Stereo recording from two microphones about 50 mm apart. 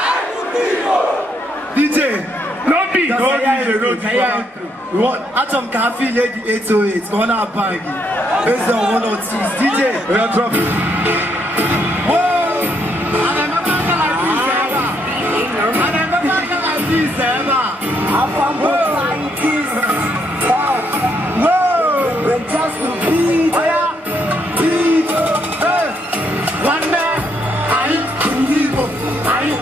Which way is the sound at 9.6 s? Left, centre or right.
Right.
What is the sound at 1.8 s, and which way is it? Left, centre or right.
A man's voice, right.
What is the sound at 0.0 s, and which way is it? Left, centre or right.
Battle cry, centre.